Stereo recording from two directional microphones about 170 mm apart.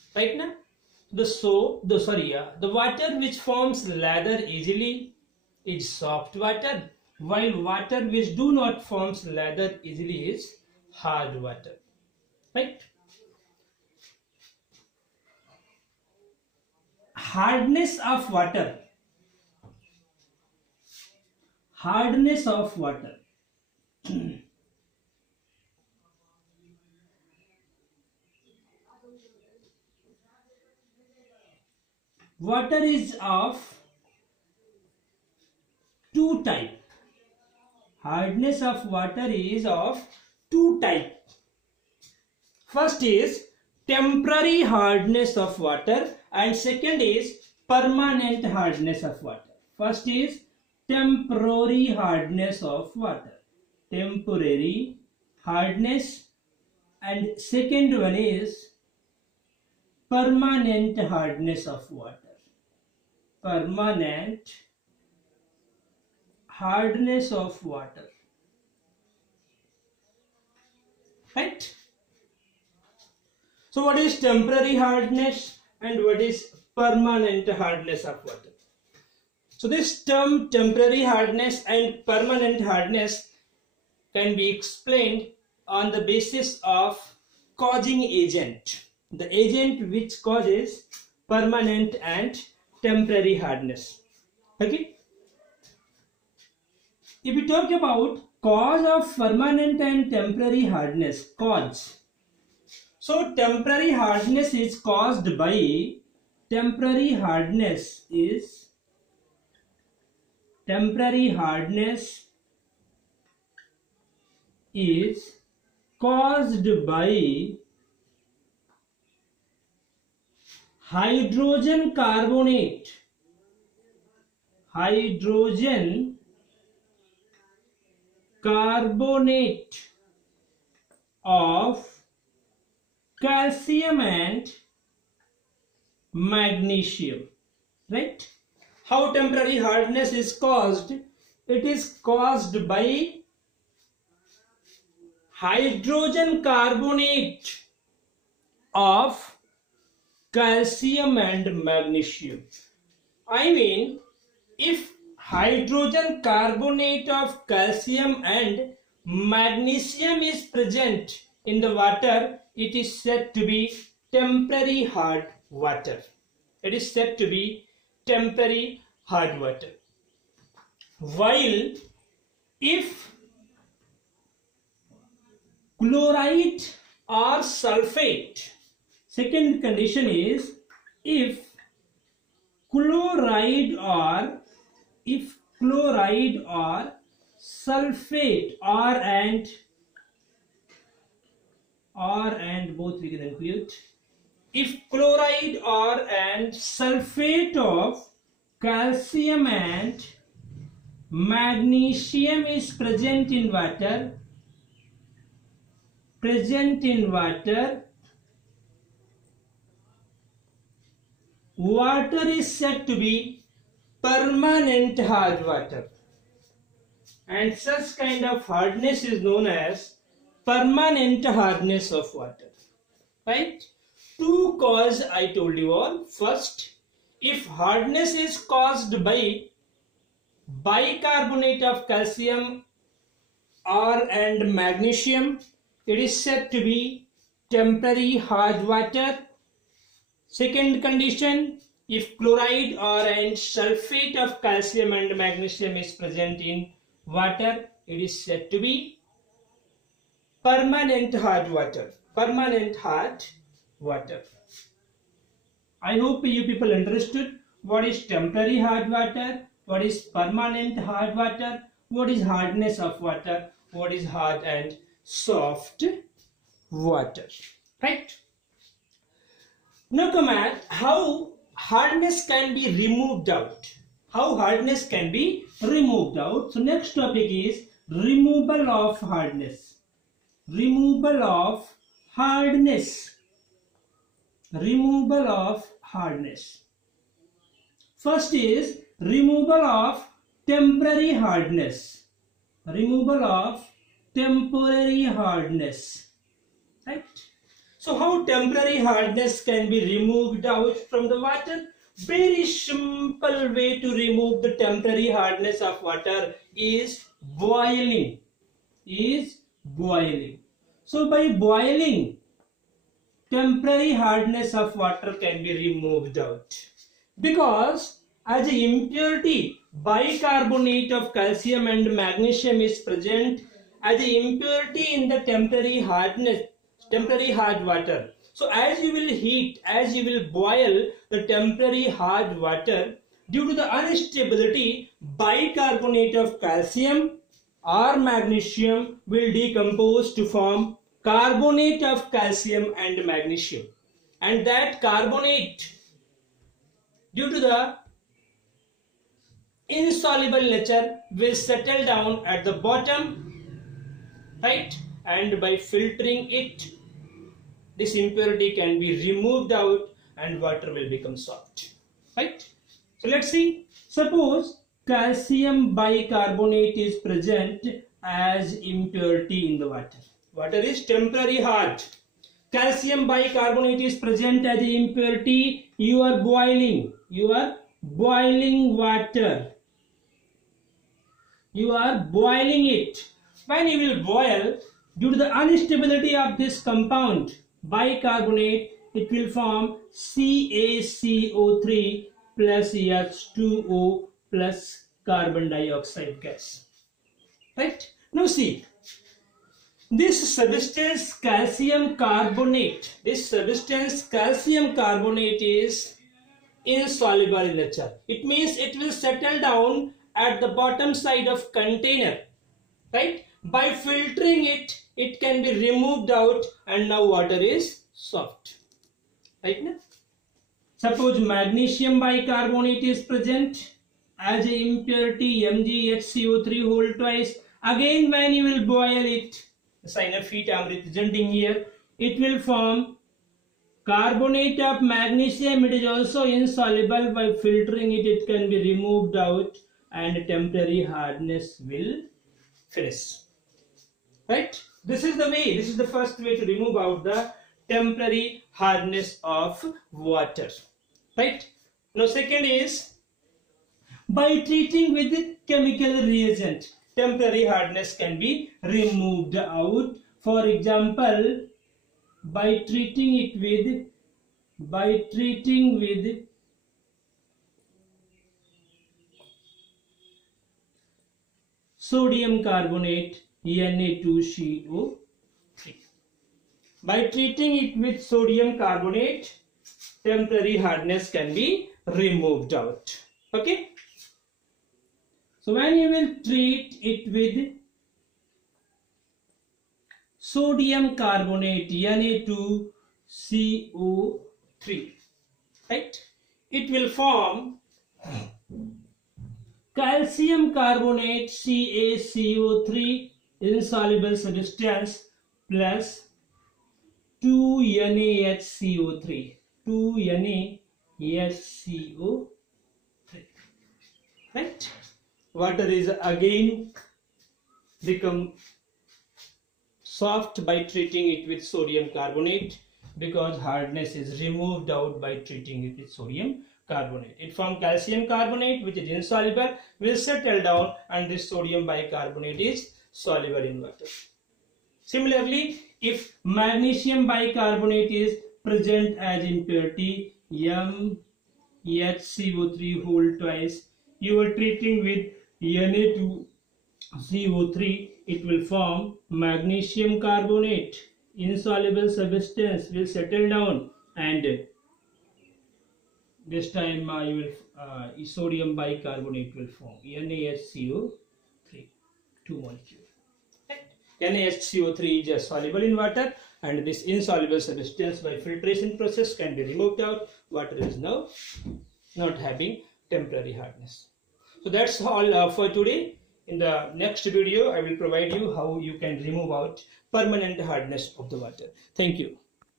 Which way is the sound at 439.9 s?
10° left (ahead or behind).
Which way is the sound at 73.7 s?
25° left (ahead or behind).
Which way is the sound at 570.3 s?
25° left (ahead or behind).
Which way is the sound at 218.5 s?
10° left (ahead or behind).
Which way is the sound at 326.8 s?
25° left (ahead or behind).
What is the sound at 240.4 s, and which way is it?
Speech, 25° left (ahead or behind).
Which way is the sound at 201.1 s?
15° left (ahead or behind).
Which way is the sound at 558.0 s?
10° left (ahead or behind).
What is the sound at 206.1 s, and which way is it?
Speech, 15° left (ahead or behind).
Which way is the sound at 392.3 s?
15° left (ahead or behind).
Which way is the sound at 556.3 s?
10° left (ahead or behind).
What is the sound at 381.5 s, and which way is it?
A man's voice, 15° left (ahead or behind).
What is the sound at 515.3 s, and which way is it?
Speech, 25° left (ahead or behind).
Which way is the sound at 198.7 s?
15° left (ahead or behind).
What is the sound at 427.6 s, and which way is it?
A man's voice, 15° left (ahead or behind).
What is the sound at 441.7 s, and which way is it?
Speech, 30° right (ahead or behind).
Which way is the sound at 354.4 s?
25° left (ahead or behind).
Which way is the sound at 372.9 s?
20° left (ahead or behind).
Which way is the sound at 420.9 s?
15° left (ahead or behind).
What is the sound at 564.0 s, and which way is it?
Speech, 20° left (ahead or behind).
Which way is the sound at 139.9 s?
25° left (ahead or behind).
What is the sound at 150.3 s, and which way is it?
Speech, 25° left (ahead or behind).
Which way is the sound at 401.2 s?
15° left (ahead or behind).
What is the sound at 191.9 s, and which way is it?
Speech, 15° left (ahead or behind).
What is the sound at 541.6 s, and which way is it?
Speech, 15° left (ahead or behind).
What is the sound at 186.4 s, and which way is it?
Speech, 15° left (ahead or behind).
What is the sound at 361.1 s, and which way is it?
Speech, 25° left (ahead or behind).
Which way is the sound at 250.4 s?
25° left (ahead or behind).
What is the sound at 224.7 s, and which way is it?
Speech, 25° left (ahead or behind).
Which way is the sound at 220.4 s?
20° left (ahead or behind).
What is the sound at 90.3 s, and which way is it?
Speech, 15° left (ahead or behind).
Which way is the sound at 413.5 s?
25° left (ahead or behind).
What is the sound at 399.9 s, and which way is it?
Speech, 30° left (ahead or behind).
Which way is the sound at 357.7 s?
25° left (ahead or behind).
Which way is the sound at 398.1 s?
25° left (ahead or behind).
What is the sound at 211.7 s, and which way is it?
Speech, 10° left (ahead or behind).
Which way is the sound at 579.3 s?
20° left (ahead or behind).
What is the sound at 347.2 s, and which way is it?
A man's voice, 25° left (ahead or behind).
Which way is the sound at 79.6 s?
20° left (ahead or behind).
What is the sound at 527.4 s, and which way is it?
Speech, 25° left (ahead or behind).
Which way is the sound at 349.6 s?
25° left (ahead or behind).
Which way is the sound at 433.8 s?
10° left (ahead or behind).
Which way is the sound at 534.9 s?
20° left (ahead or behind).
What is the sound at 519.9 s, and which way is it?
Speech, 25° left (ahead or behind).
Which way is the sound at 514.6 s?
25° left (ahead or behind).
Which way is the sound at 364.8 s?
15° left (ahead or behind).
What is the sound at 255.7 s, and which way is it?
A man's voice, 15° left (ahead or behind).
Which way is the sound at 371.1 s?
20° left (ahead or behind).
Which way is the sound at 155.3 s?
20° left (ahead or behind).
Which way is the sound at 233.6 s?
20° left (ahead or behind).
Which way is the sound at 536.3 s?
20° left (ahead or behind).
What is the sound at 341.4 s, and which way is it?
A man's voice, 30° left (ahead or behind).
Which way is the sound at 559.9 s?
10° left (ahead or behind).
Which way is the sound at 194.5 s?
20° left (ahead or behind).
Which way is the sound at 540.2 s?
15° left (ahead or behind).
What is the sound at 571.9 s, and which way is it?
Speech, 25° left (ahead or behind).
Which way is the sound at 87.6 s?
25° left (ahead or behind).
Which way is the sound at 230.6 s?
25° left (ahead or behind).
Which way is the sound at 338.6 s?
20° left (ahead or behind).